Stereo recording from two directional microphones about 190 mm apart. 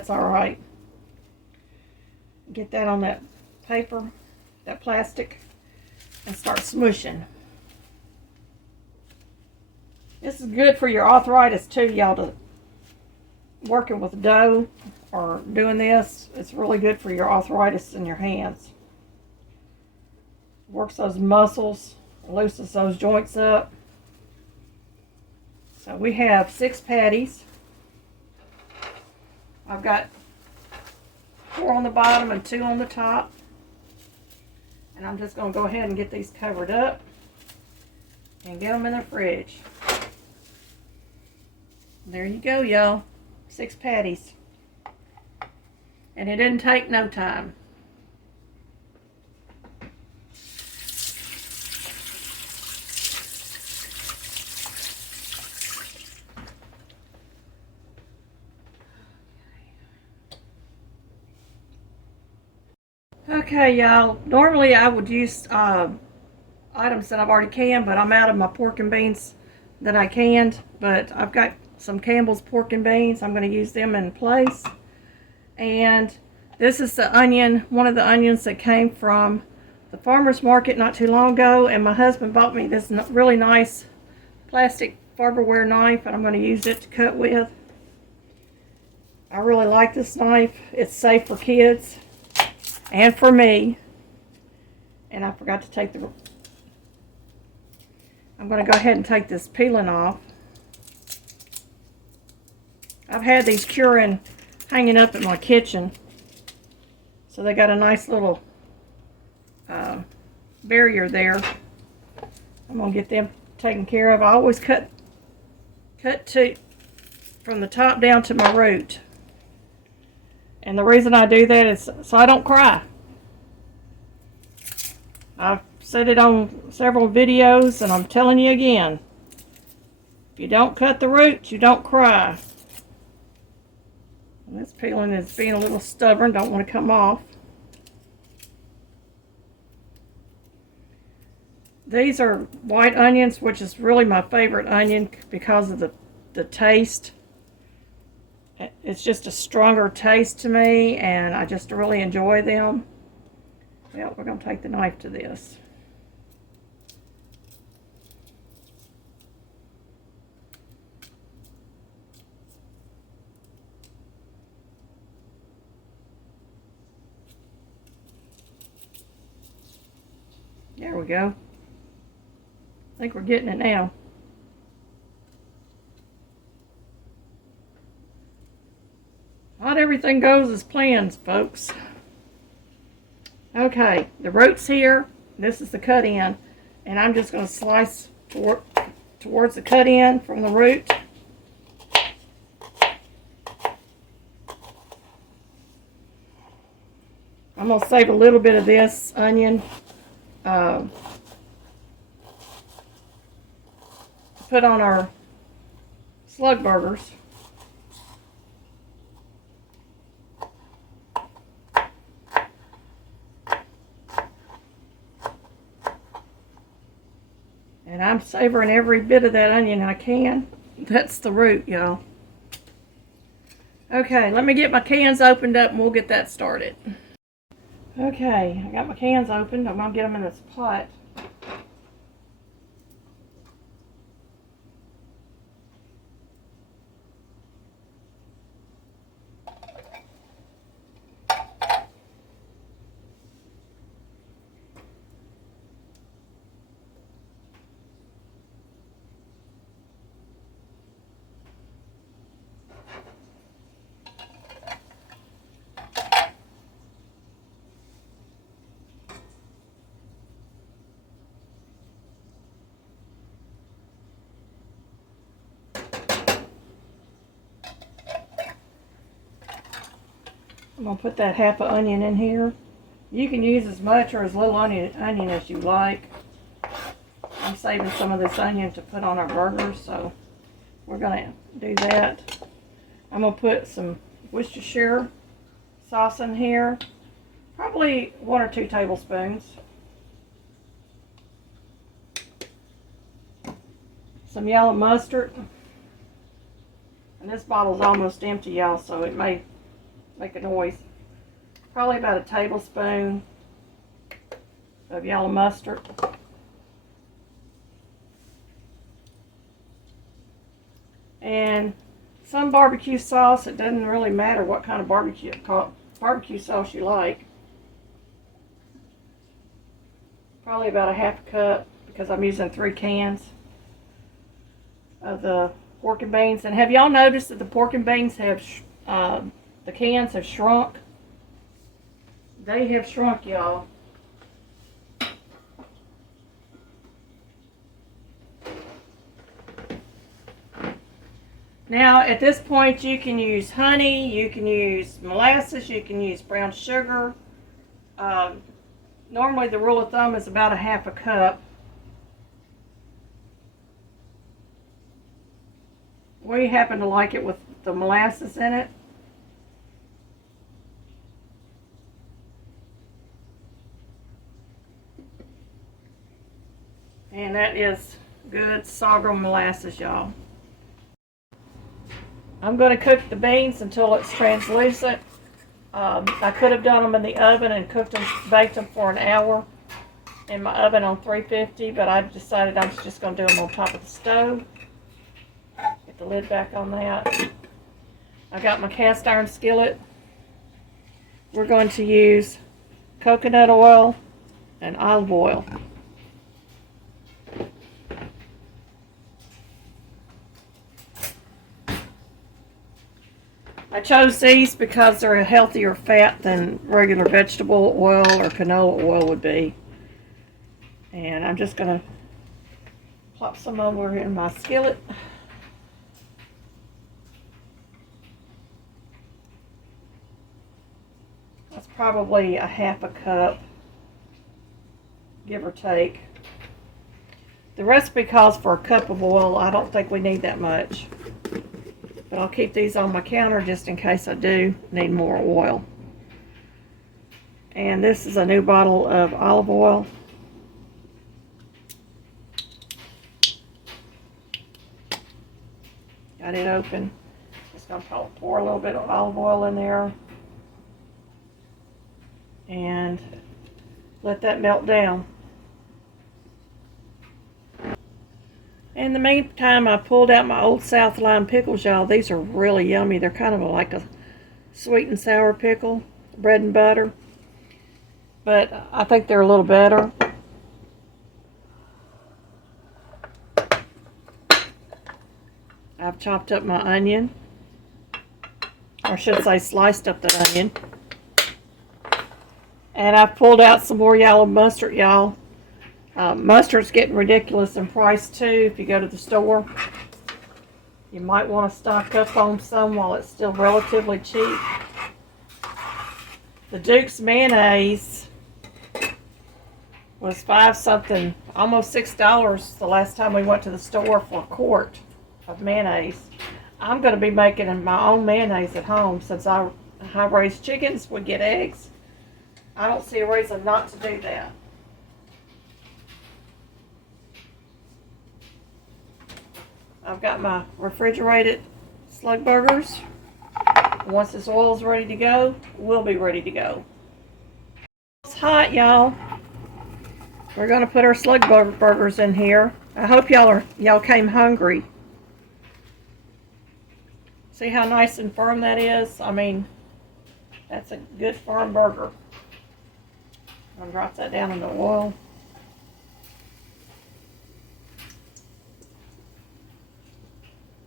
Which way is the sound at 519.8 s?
40° right (ahead or behind).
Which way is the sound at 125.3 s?
30° right (ahead or behind).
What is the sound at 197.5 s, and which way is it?
A woman's voice, 45° right (ahead or behind).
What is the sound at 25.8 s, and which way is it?
Speech, 45° right (ahead or behind).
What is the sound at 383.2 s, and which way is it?
A woman's voice, 35° right (ahead or behind).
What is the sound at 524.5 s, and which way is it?
A woman's voice, 35° right (ahead or behind).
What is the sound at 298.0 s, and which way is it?
Speech, 35° right (ahead or behind).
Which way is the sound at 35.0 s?
45° right (ahead or behind).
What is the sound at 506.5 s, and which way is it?
A woman's voice, 40° right (ahead or behind).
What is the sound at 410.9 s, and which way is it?
Speech, 50° right (ahead or behind).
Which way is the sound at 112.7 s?
45° right (ahead or behind).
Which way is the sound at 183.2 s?
40° right (ahead or behind).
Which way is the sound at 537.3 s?
50° right (ahead or behind).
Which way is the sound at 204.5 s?
50° right (ahead or behind).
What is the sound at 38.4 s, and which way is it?
A woman's voice, 30° right (ahead or behind).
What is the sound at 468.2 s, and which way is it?
Speech, 40° right (ahead or behind).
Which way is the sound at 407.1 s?
55° right (ahead or behind).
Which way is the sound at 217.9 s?
45° right (ahead or behind).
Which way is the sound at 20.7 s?
40° right (ahead or behind).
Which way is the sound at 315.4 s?
35° right (ahead or behind).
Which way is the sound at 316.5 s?
40° right (ahead or behind).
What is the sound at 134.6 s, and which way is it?
Speech, 50° right (ahead or behind).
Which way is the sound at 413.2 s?
35° right (ahead or behind).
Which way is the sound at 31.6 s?
50° right (ahead or behind).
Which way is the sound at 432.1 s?
45° right (ahead or behind).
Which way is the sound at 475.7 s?
45° right (ahead or behind).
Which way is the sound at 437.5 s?
50° right (ahead or behind).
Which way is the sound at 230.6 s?
45° right (ahead or behind).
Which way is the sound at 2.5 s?
35° right (ahead or behind).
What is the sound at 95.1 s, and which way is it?
Speech, 40° right (ahead or behind).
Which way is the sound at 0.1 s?
40° right (ahead or behind).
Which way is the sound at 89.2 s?
45° right (ahead or behind).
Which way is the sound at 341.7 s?
65° right (ahead or behind).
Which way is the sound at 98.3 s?
50° right (ahead or behind).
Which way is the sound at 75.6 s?
45° right (ahead or behind).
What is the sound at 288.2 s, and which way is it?
A woman's voice, 40° right (ahead or behind).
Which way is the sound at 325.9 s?
45° right (ahead or behind).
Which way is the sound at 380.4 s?
30° right (ahead or behind).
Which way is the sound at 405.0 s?
55° right (ahead or behind).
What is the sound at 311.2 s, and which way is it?
Speech, 45° right (ahead or behind).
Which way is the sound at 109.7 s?
55° right (ahead or behind).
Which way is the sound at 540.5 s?
40° right (ahead or behind).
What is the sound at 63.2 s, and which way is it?
Speech, 55° right (ahead or behind).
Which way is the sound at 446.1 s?
50° right (ahead or behind).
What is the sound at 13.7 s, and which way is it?
Speech, 35° right (ahead or behind).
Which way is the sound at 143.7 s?
50° right (ahead or behind).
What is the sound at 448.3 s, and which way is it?
Speech, 35° right (ahead or behind).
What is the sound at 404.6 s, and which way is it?
A woman's voice, 70° right (ahead or behind).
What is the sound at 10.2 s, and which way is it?
Speech, 35° right (ahead or behind).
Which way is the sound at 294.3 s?
30° right (ahead or behind).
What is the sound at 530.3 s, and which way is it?
Speech, 55° right (ahead or behind).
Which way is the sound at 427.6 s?
40° right (ahead or behind).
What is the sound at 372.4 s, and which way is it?
A woman's voice, 35° right (ahead or behind).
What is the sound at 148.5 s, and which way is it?
Speech, 35° right (ahead or behind).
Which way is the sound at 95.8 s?
40° right (ahead or behind).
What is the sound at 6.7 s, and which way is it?
Speech, 45° right (ahead or behind).